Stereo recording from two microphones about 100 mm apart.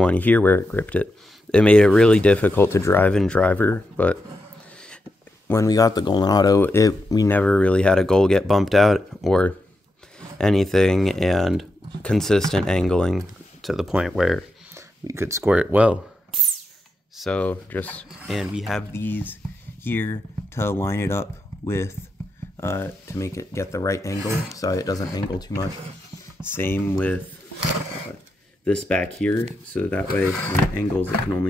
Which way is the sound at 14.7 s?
30° right (ahead or behind).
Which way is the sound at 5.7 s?
40° left (ahead or behind).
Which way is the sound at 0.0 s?
15° left (ahead or behind).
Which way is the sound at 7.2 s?
15° left (ahead or behind).